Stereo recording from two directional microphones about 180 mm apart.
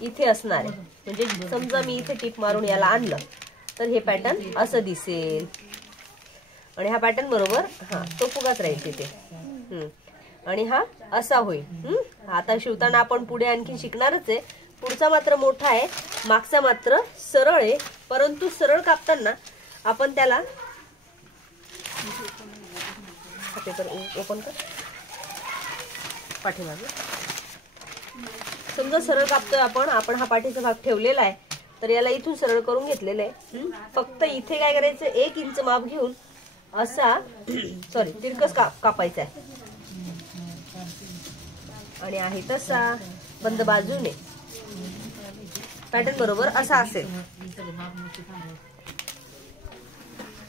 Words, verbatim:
इथे असणार आहे. म्हणजे समजा मी इथे टिप मारून याला आणलं तर हे पॅटर्न असं दिसेल आणि हा पॅटर्न बरोबर हा तो फुगाच राहील तिथे. हम्म आणि हा असा होईल. हम्म आता शिवताना आपण पुढे आणखी शिकणारच आहे. पुढचा मात्र मोठा आहे, मागचा मात्र सरळ आहे. परंतु सरळ कापताना आपण त्याला पेपर ओपन कर पाठीमागे. समजा सरळ कापतोय आपण आपण हा पाठीचा भाग ठेवलेला आहे तर याला इथून सरळ करून घेतलेलं आहे. फक्त इथे काय करायचं, एक इंच माप घेऊन असा सॉरी तिरकस कापायचा आहे आणि आहे तसा बंद बाजूने पॅटर्न बरोबर असा असेल.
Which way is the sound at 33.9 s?
30° left (ahead or behind).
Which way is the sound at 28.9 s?
30° left (ahead or behind).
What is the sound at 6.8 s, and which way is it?
A woman's voice, 30° left (ahead or behind).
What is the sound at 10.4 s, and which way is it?
A woman's voice, 30° left (ahead or behind).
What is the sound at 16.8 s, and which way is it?
Speech, 25° left (ahead or behind).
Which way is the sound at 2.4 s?
25° left (ahead or behind).